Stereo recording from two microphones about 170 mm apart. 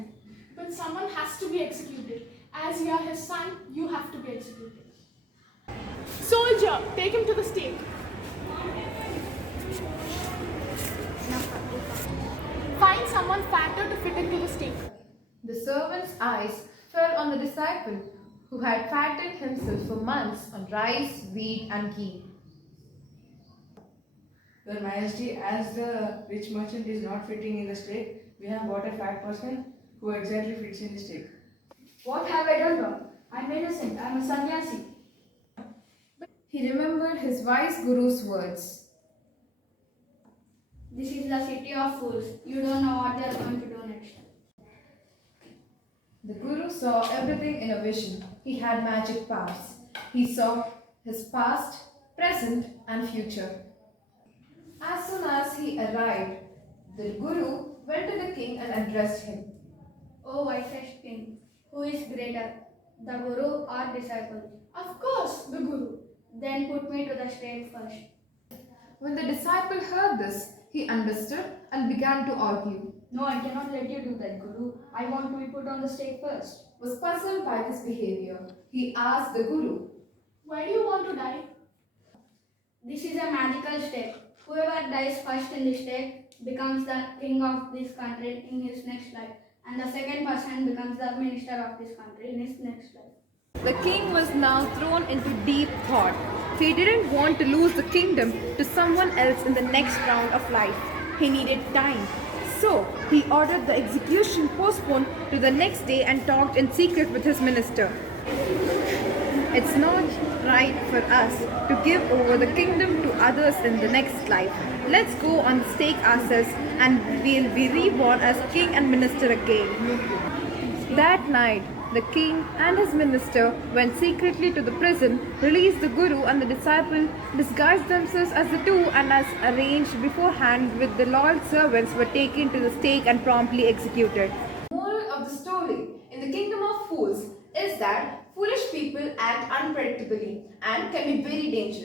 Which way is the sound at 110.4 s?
55° right (ahead or behind).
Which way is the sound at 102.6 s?
40° right (ahead or behind).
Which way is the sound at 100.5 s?
45° right (ahead or behind).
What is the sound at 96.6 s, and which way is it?
A woman's voice, 60° right (ahead or behind).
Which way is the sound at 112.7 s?
55° right (ahead or behind).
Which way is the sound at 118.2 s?
50° right (ahead or behind).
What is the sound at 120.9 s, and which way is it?
A woman's voice, 55° right (ahead or behind).